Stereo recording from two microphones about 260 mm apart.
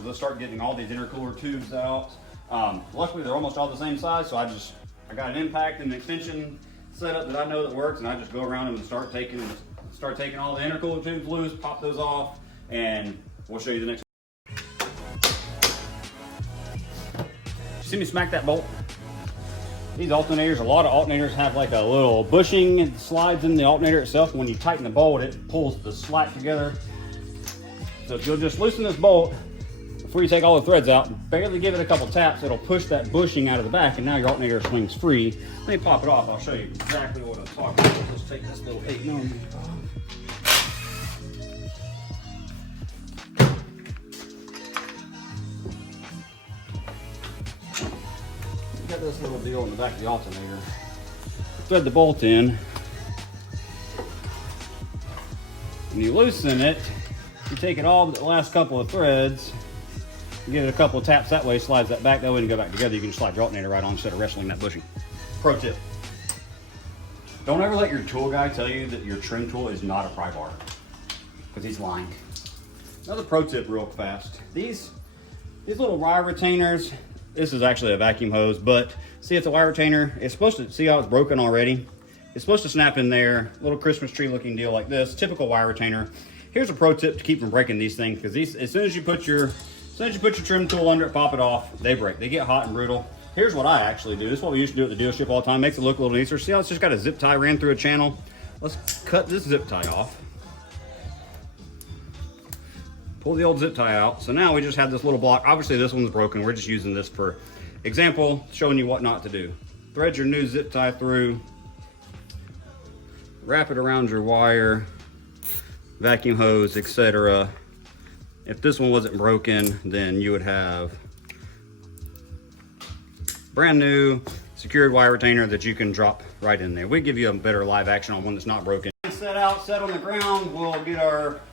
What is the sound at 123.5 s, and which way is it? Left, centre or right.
Speech, left.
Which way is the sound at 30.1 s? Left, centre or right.
Left.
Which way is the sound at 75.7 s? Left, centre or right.
Left.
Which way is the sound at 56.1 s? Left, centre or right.
Left.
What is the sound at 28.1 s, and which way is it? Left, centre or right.
Speech, centre.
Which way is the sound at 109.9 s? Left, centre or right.
Left.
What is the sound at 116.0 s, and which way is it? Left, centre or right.
Speech, left.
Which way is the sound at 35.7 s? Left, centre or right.
Left.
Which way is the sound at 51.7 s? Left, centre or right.
Left.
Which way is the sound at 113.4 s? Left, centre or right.
Left.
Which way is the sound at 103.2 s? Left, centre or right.
Left.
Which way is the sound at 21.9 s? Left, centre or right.
Left.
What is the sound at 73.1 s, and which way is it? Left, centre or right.
Speech, centre.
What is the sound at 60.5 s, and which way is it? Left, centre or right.
A man's voice, left.